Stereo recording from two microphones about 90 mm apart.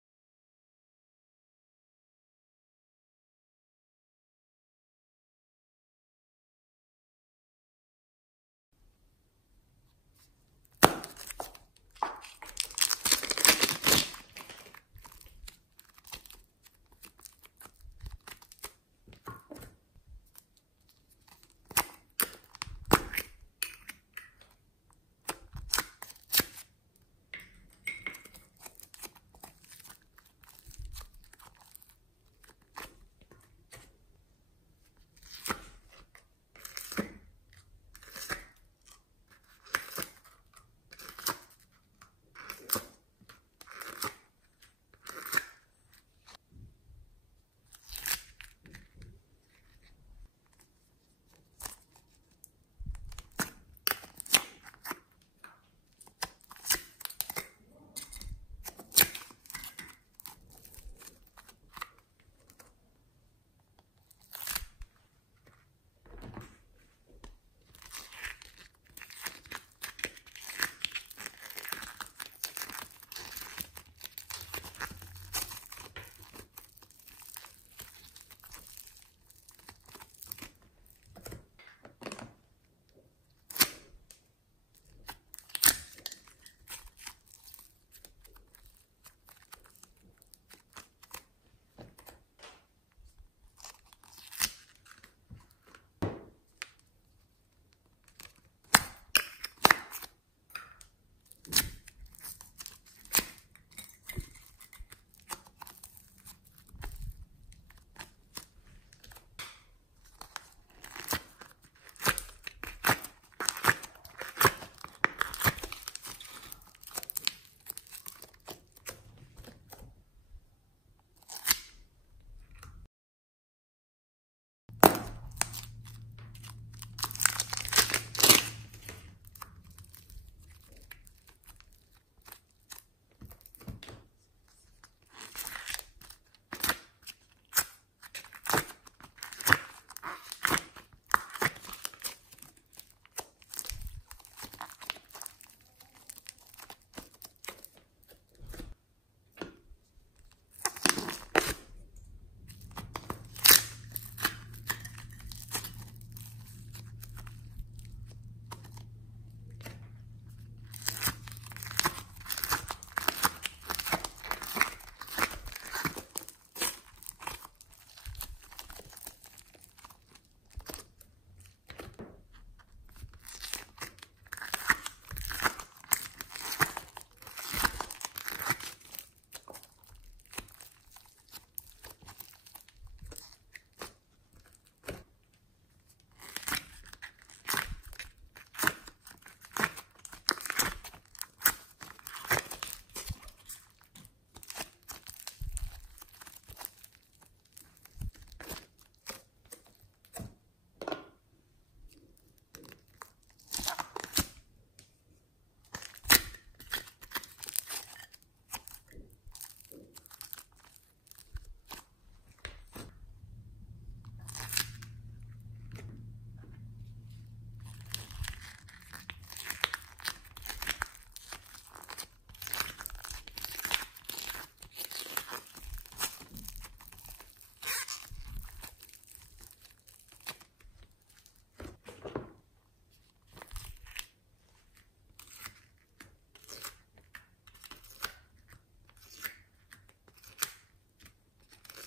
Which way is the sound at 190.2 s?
20° right (ahead or behind).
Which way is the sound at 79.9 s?
25° right (ahead or behind).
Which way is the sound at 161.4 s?
25° right (ahead or behind).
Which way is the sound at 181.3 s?
5° left (ahead or behind).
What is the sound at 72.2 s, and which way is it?
Crumpling, 35° right (ahead or behind).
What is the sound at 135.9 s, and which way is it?
Scissors, 30° right (ahead or behind).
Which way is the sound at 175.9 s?
30° right (ahead or behind).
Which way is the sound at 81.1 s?
25° right (ahead or behind).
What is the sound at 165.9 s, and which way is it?
Crumpling, 20° right (ahead or behind).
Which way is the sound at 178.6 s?
10° right (ahead or behind).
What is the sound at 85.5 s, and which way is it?
Camera, 45° right (ahead or behind).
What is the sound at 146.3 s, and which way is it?
Crumpling, 25° right (ahead or behind).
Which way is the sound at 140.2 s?
35° right (ahead or behind).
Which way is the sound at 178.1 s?
50° right (ahead or behind).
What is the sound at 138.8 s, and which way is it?
Crumpling, 25° right (ahead or behind).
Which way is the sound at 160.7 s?
25° right (ahead or behind).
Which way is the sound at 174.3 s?
25° right (ahead or behind).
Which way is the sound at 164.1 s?
40° right (ahead or behind).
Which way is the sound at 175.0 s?
25° right (ahead or behind).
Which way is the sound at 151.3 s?
10° right (ahead or behind).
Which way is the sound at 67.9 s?
10° right (ahead or behind).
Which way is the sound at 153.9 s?
50° right (ahead or behind).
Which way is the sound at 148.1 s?
35° right (ahead or behind).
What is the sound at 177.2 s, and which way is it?
Crumpling, 35° right (ahead or behind).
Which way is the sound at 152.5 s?
20° right (ahead or behind).